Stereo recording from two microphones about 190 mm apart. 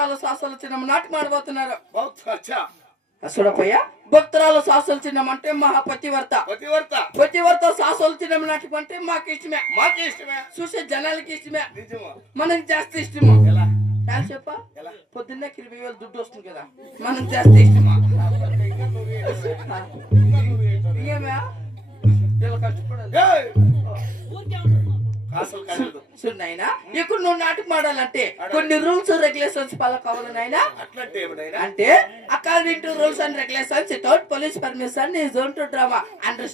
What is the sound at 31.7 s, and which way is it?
A woman's voice, 45° right (ahead or behind).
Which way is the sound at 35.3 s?
10° left (ahead or behind).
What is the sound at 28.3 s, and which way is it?
A woman's voice, 5° left (ahead or behind).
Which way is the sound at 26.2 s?
45° right (ahead or behind).